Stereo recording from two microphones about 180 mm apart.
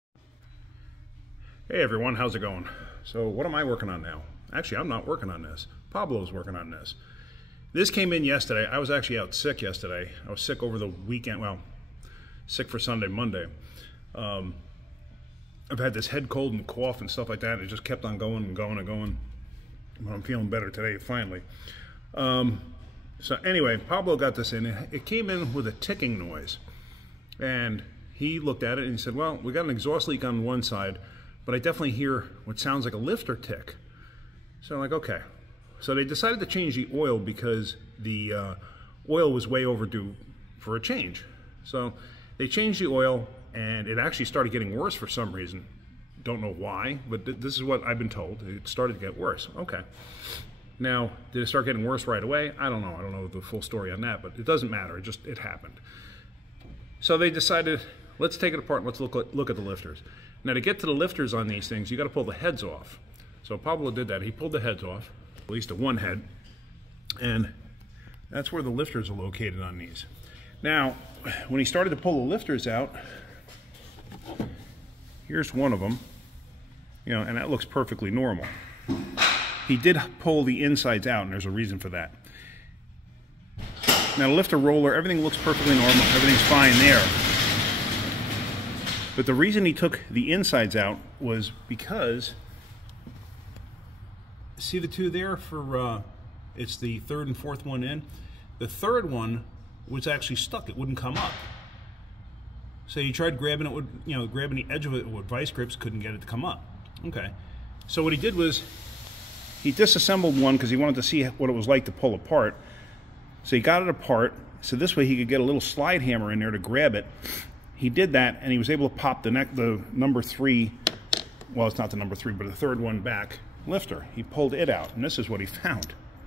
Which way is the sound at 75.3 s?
15° right (ahead or behind).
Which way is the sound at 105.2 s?
Centre (ahead or behind).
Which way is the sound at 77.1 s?
10° right (ahead or behind).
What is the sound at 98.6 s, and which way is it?
A man's voice, 5° right (ahead or behind).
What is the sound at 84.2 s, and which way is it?
Speech, 15° right (ahead or behind).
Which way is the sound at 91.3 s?
25° right (ahead or behind).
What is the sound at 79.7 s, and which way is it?
Speech, 10° right (ahead or behind).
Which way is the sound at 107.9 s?
5° right (ahead or behind).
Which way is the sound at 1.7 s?
15° right (ahead or behind).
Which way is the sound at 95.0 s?
Centre (ahead or behind).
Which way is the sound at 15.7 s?
20° right (ahead or behind).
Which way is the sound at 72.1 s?
10° left (ahead or behind).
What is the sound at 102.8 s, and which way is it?
A man's voice, centre (ahead or behind).